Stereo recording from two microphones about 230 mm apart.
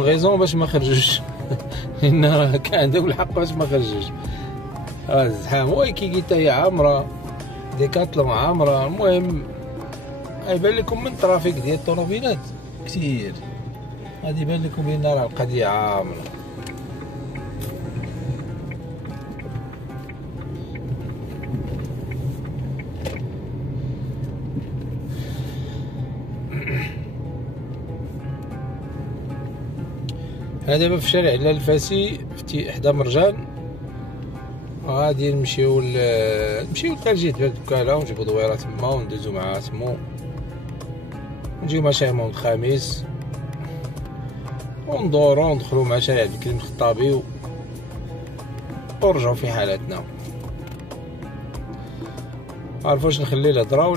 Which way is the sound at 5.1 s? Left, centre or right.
Centre.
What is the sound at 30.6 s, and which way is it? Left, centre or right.
Speech, left.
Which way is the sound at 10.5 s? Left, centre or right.
Left.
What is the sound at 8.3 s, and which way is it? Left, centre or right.
Speech, left.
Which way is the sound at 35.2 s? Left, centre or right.
Left.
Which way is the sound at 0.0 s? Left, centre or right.
Left.